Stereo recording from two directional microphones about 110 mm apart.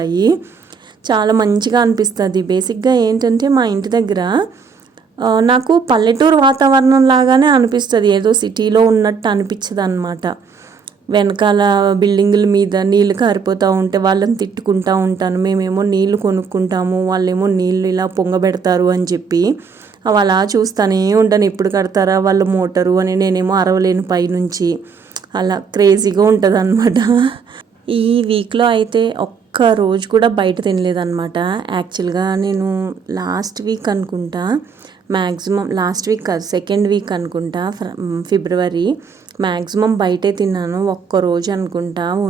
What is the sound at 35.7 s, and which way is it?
A woman's voice, 35° right (ahead or behind).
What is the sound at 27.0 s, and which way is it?
A woman's voice, 50° right (ahead or behind).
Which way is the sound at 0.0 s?
40° right (ahead or behind).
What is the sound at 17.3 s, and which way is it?
Speech, 25° right (ahead or behind).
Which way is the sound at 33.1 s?
35° right (ahead or behind).